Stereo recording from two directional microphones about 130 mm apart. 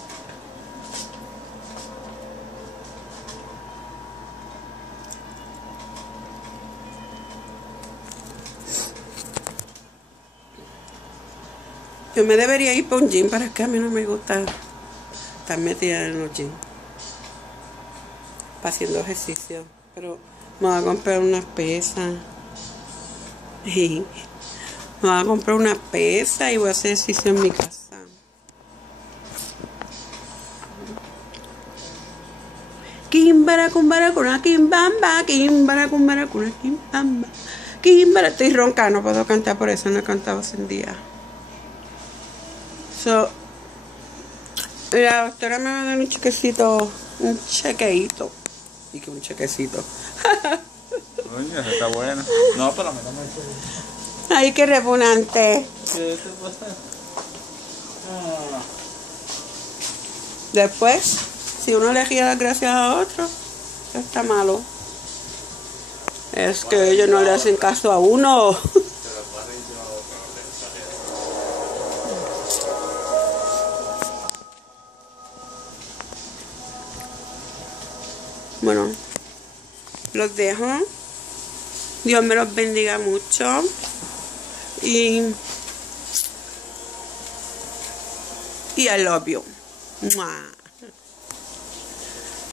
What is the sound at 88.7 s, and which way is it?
Speech, 5° right (ahead or behind).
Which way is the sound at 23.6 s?
5° right (ahead or behind).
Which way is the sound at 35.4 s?
15° right (ahead or behind).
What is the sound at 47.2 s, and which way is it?
Speech, centre (ahead or behind).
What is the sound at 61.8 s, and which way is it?
Speech, 15° left (ahead or behind).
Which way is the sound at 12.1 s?
5° right (ahead or behind).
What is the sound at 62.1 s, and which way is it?
Speech, 5° right (ahead or behind).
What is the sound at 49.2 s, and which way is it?
Speech, 5° right (ahead or behind).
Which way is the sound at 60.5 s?
20° right (ahead or behind).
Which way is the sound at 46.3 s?
20° right (ahead or behind).